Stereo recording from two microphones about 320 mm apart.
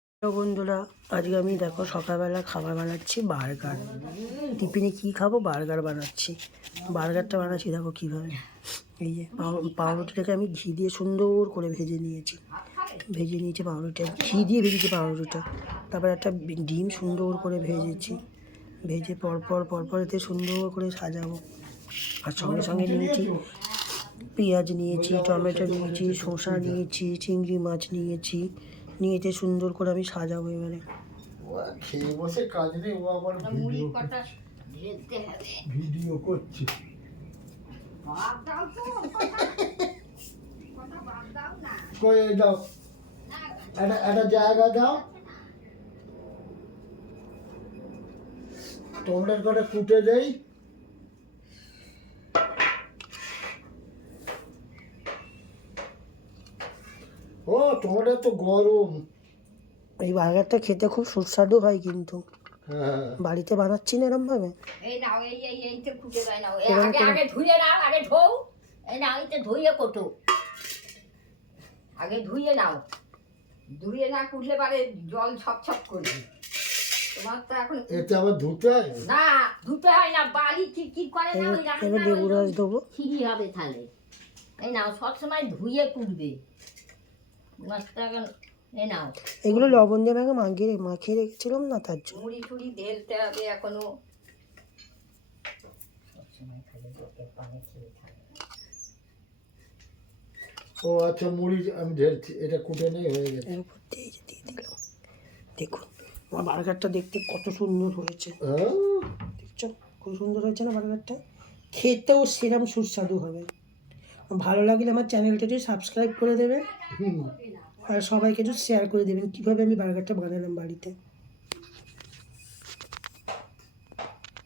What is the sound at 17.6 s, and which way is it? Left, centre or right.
Speech, right.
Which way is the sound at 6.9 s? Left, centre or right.
Centre.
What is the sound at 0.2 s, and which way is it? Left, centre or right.
Speech, centre.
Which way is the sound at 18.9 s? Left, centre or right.
Centre.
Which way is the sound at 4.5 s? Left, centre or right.
Centre.